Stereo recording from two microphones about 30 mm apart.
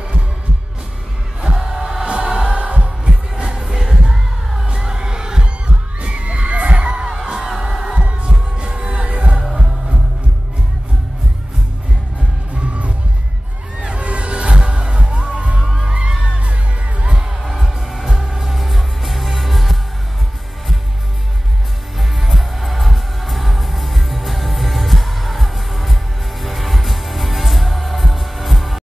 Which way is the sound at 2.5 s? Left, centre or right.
Right.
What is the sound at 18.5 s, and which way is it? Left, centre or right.
Music, centre.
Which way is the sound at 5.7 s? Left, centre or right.
Right.